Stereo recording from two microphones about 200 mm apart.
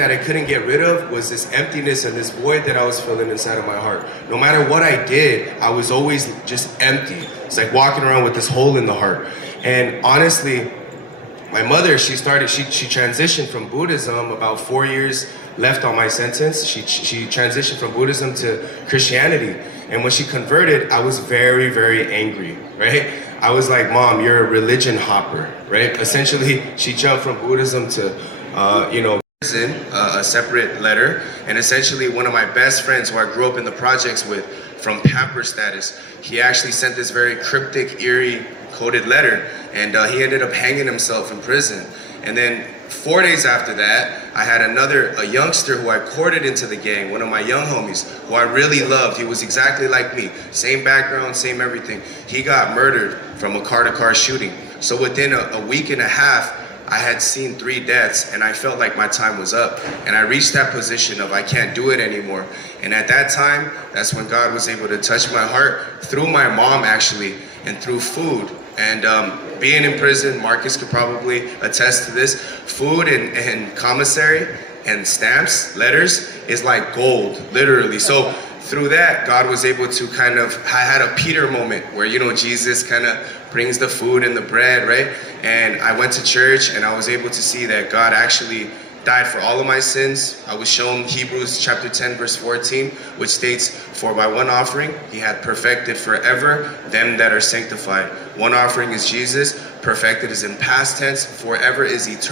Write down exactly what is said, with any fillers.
that I couldn't get rid of was this emptiness and this void that I was feeling inside of my heart. No matter what I did, I was always just empty. It's like walking around with this hole in the heart. And honestly, my mother, she started, she, she transitioned from Buddhism about four years left on my sentence. She, she transitioned from Buddhism to Christianity. And when she converted, I was very, very angry, right? I was like, Mom, you're a religion hopper, right? Essentially, she jumped from Buddhism to, uh, you know, in uh, a separate letter, and essentially one of my best friends who I grew up in the projects with from Pamper status, he actually sent this very cryptic, eerie coded letter, and uh, he ended up hanging himself in prison. And then four days after that, I had another, a youngster who I courted into the gang, one of my young homies, who I really loved. He was exactly like me, same background, same everything. He got murdered from a car-to-car shooting. So within a, a week and a half, I had seen three deaths, and I felt like my time was up. And I reached that position of I can't do it anymore. And at that time, that's when God was able to touch my heart through my mom, actually, and through food. And um, being in prison, Marcus could probably attest to this, food and, and commissary and stamps, letters, is like gold, literally. So through that, God was able to kind of, I had a Peter moment where, you know, Jesus kind of brings the food and the bread, right? And I went to church and I was able to see that God actually died for all of my sins. I was shown Hebrews chapter ten, verse fourteen, which states, for by one offering, he had perfected forever them that are sanctified. One offering is Jesus, perfected is in past tense, forever is eternal.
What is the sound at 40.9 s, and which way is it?
A man's voice, 65° left (ahead or behind).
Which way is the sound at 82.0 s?
65° left (ahead or behind).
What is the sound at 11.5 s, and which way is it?
A man's voice, 45° left (ahead or behind).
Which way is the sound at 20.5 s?
40° left (ahead or behind).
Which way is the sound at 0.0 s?
40° left (ahead or behind).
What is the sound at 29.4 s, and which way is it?
A man's voice, 60° left (ahead or behind).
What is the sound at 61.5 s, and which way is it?
A man's voice, 65° left (ahead or behind).